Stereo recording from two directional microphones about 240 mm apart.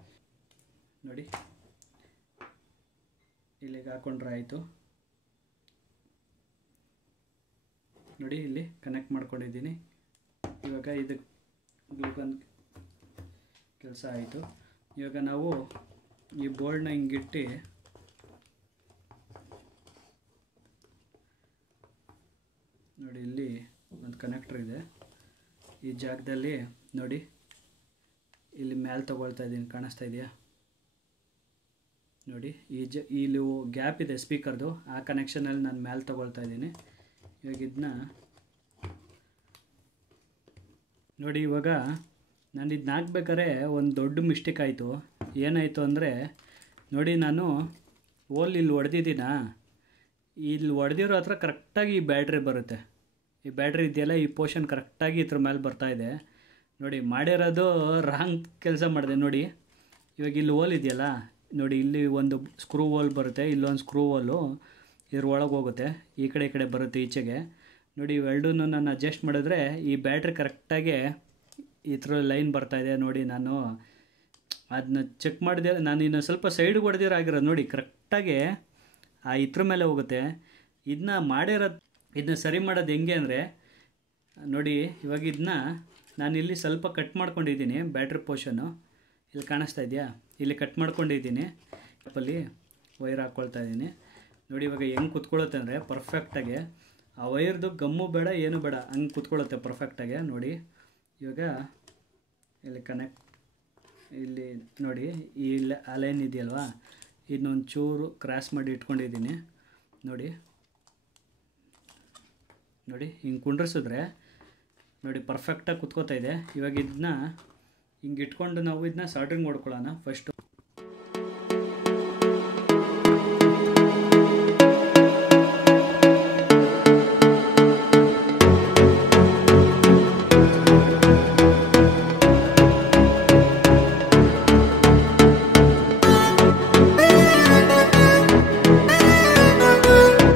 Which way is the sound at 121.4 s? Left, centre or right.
Centre.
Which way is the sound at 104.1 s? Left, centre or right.
Right.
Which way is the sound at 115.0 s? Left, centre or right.
Right.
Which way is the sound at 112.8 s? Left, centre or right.
Right.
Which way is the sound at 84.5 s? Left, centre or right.
Right.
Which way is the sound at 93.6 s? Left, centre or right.
Right.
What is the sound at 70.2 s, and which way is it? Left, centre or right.
Speech, right.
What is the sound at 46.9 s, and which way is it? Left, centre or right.
Speech, right.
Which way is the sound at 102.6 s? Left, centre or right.
Right.